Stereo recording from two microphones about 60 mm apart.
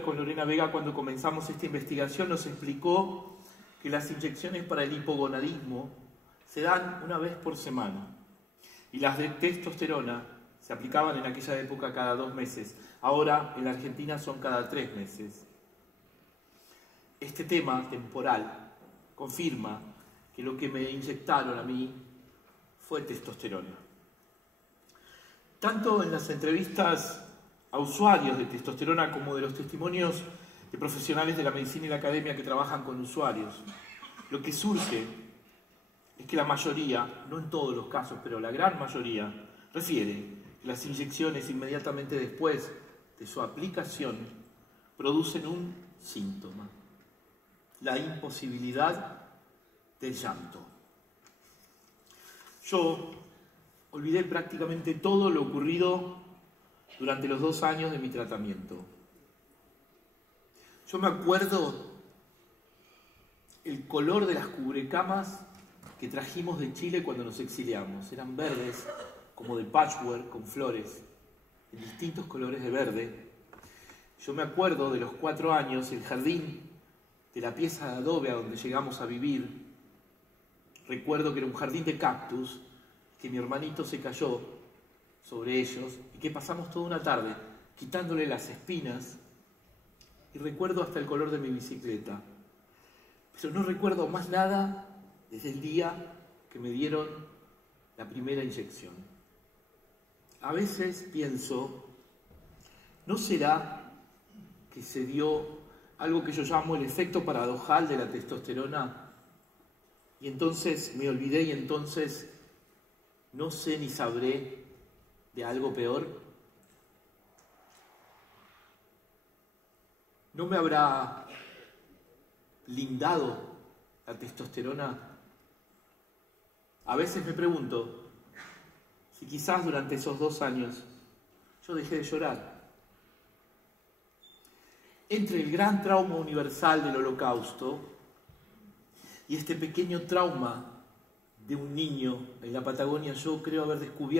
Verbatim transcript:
Con Lorena Vega, cuando comenzamos esta investigación, nos explicó que las inyecciones para el hipogonadismo se dan una vez por semana y las de testosterona se aplicaban en aquella época cada dos meses. Ahora en la Argentina son cada tres meses. Este tema temporal confirma que lo que me inyectaron a mí fue testosterona. Tanto en las entrevistas a usuarios de testosterona como de los testimonios de profesionales de la medicina y la academia que trabajan con usuarios, lo que surge es que la mayoría, no en todos los casos, pero la gran mayoría, refiere que las inyecciones inmediatamente después de su aplicación producen un síntoma, la imposibilidad del llanto. Yo olvidé prácticamente todo lo ocurrido durante los dos años de mi tratamiento. Yo me acuerdo el color de las cubrecamas que trajimos de Chile cuando nos exiliamos. Eran verdes, como de patchwork, con flores, en distintos colores de verde. Yo me acuerdo de los cuatro años, el jardín de la pieza de adobe a donde llegamos a vivir. Recuerdo que era un jardín de cactus, que mi hermanito se cayó sobre ellos y que pasamos toda una tarde quitándole las espinas, y recuerdo hasta el color de mi bicicleta. Pero no recuerdo más nada desde el día que me dieron la primera inyección. A veces pienso, ¿no será que se dio algo que yo llamo el efecto paradojal de la testosterona? Y entonces me olvidé y entonces no sé ni sabré de algo peor. ¿No me habrá blindado la testosterona? A veces me pregunto si quizás durante esos dos años yo dejé de llorar. Entre el gran trauma universal del Holocausto y este pequeño trauma de un niño en la Patagonia, yo creo haber descubierto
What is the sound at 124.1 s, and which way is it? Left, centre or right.
A man's voice, left.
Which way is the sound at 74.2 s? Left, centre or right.
Left.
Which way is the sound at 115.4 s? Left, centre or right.
Left.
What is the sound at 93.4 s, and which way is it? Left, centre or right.
A man's voice, left.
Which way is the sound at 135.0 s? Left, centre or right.
Left.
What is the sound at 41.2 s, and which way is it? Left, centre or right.
Speech, left.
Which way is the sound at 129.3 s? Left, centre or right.
Left.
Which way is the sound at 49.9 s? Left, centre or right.
Left.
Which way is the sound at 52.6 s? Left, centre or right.
Left.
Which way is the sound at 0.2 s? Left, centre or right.
Left.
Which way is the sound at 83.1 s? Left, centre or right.
Left.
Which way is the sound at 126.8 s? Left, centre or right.
Left.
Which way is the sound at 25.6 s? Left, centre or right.
Left.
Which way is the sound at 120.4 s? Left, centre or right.
Left.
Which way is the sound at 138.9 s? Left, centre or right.
Left.